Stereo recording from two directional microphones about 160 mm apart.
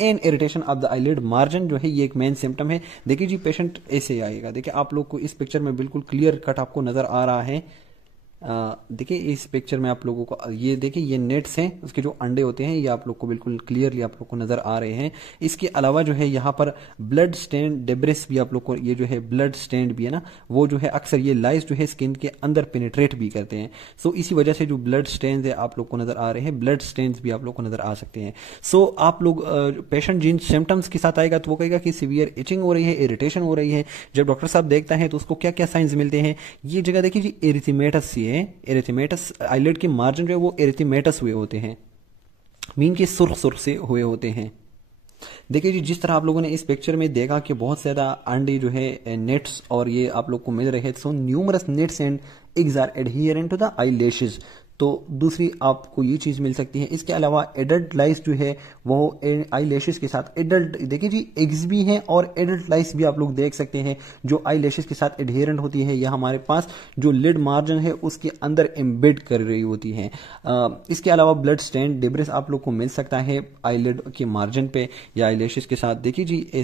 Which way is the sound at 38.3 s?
45° right (ahead or behind).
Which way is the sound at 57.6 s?
25° right (ahead or behind).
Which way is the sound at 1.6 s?
30° right (ahead or behind).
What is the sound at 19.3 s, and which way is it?
A man's voice, 35° right (ahead or behind).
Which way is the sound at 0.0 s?
35° right (ahead or behind).